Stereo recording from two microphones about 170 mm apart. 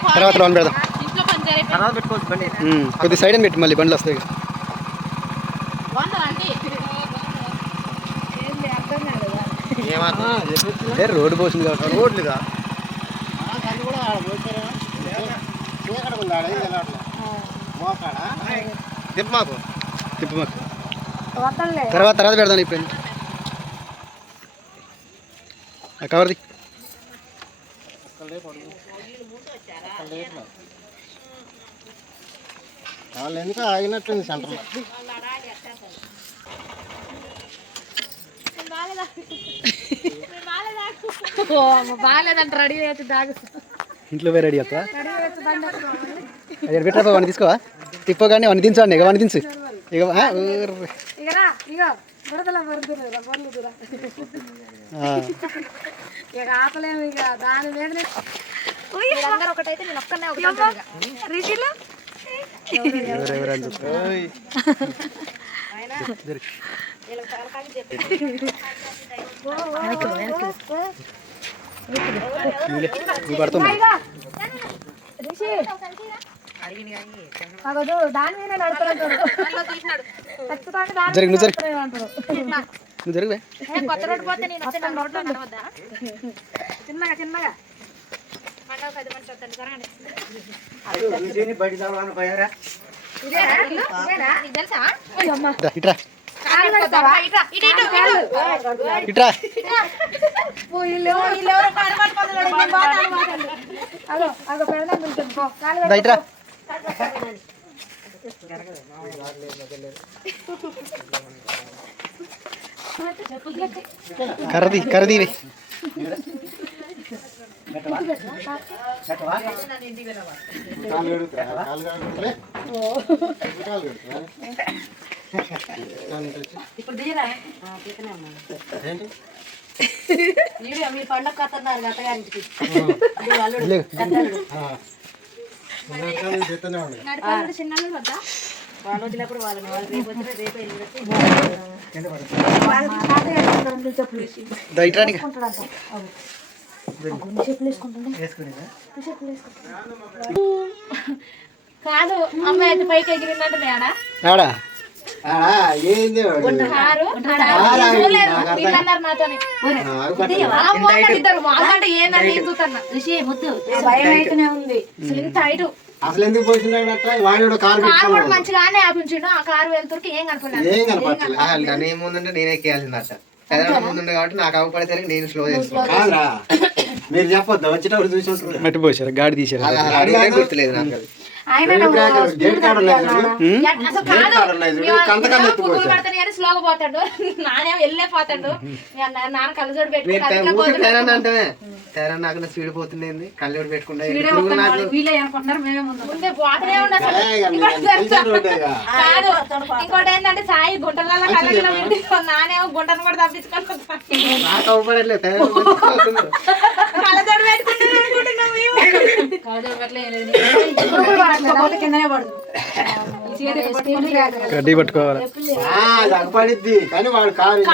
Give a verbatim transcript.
తర్వాత లోన్ పెడదాం. కొద్ది సైడ్ అని పెట్టి మళ్ళీ బండ్లు వస్తాయి. రోడ్డు పోసింది కాబట్టి రోడ్లుగా తిప్పమాకు తిప్పమాకు తర్వాత తర్వాత పెడదాం. ఇప్పుడు కవర్ది వాళ్ళు ఎందుకు ఆగినట్టుంది సెంటర్లో. బాగాలేదంట రెడీ అయితే దాగు ఇంట్లో పోయి రెడీ అక్క పెట్టా వాడిని తీసుకోవా తిప్పో కానీ వాడిని దించండి ఇక వాడిని దించు ఇక ఆపలేము ఇక దాని మీద ఒకటైతే నేను ఒక్కనే దాని మీద కొత్త రోడ్డు పోతే నేను చిన్నగా చిన్నగా కరది కరది మీ పండుగ కత్తన్నారు అత్తగారింటికి వాళ్ళు వచ్చినప్పుడు వాళ్ళని వాళ్ళు రేపు వచ్చిన రేపు కాదు అమ్మాయి అయితే పైకి ఎగిరిందంటే మేడా అసలు ఎందుకు పోయిందంట వాడు కారు మంచిగానే ఆపించిండు. ఆ కారు వెళ్తురికి ఏం కనపడలేదు ఏం కనపడలేదు ఏముందంటే నేనే ఎక్కేయాల్సిందట ముందుండే కాబట్టి నాకు అవపడేసరికి నేను స్లో చేస్తాను. మీరు చెప్పొద్దు వచ్చేటప్పుడు చూసి మట్టి పోసారు గాడి తీసారు గుర్తులేదు నాకు. స్లోగా పోతాడు నానే వెళ్ళే పోతాడు నాన్న కళ్ళజోడు పెట్టుకుంటే తెర నాకు స్పీడ్ పోతుంది కళ్ళజోడు పెట్టుకుంటే ముందే పోతూనే ఇంకోటి ఏంటంటే సాయి గుంటలలో కళ్ళ నానేమో గుంటను కూడా తప్పించుకొని నాకు అవపడలేదు కళ్ళజోడు పెట్టుకుంటున్నాం కళ్ళజోడు పెట్టలే కడ్డీ పట్టుకోవాలి కానీ వాడు కారు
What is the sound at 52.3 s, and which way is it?
A woman's voice, 70° left (ahead or behind).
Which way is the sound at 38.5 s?
20° left (ahead or behind).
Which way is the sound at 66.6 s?
15° left (ahead or behind).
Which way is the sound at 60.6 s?
35° left (ahead or behind).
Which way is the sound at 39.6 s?
70° left (ahead or behind).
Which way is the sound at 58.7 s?
35° left (ahead or behind).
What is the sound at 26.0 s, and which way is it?
Speech, 5° left (ahead or behind).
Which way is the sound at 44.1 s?
5° right (ahead or behind).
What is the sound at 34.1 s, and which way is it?
Speech, 20° left (ahead or behind).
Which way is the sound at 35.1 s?
65° left (ahead or behind).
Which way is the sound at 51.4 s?
85° left.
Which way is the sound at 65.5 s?
10° left (ahead or behind).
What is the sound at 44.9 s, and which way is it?
A man's voice, 70° left (ahead or behind).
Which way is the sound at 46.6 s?
10° left (ahead or behind).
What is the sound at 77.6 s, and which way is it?
Speech, 5° right (ahead or behind).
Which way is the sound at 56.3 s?
80° left.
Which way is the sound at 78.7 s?
20° left (ahead or behind).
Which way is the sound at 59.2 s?
15° left (ahead or behind).